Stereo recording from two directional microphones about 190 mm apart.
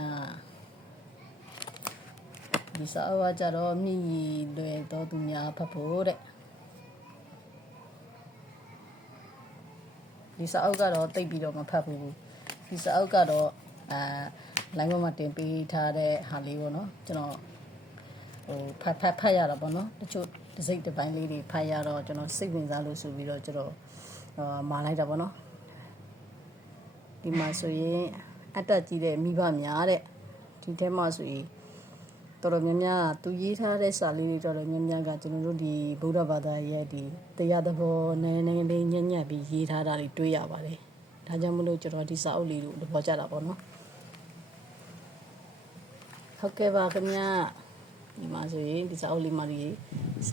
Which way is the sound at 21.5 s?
Centre (ahead or behind).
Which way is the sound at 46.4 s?
20° right (ahead or behind).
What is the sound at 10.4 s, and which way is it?
Speech, 15° left (ahead or behind).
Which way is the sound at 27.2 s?
15° right (ahead or behind).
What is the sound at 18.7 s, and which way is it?
Speech, 25° left (ahead or behind).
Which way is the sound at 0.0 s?
25° left (ahead or behind).